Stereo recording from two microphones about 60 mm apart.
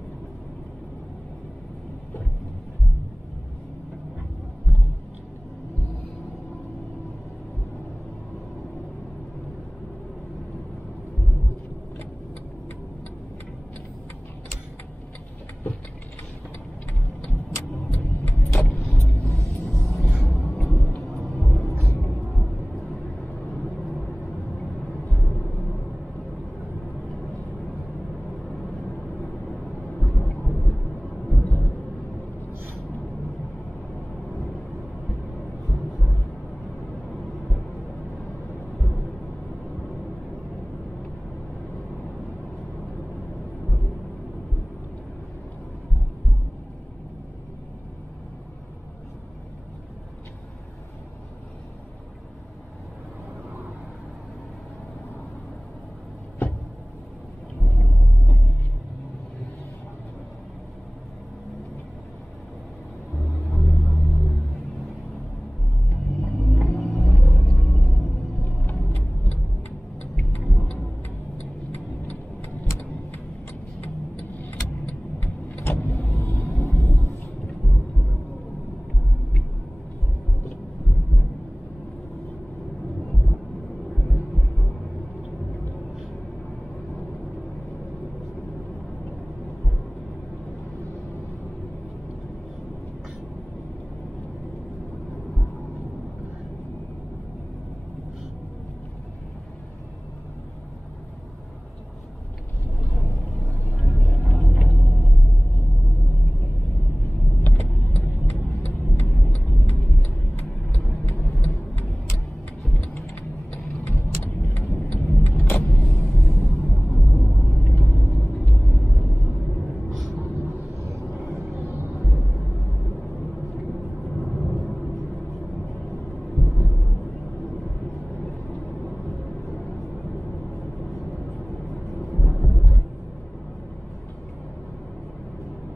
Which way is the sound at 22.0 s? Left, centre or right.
Centre.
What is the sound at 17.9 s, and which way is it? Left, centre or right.
Vehicle, left.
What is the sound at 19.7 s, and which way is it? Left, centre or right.
Music, centre.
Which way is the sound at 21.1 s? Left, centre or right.
Centre.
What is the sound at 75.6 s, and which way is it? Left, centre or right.
Vehicle, left.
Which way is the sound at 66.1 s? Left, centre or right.
Centre.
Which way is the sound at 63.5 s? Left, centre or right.
Centre.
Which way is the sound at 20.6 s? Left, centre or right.
Centre.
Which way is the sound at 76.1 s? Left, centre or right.
Left.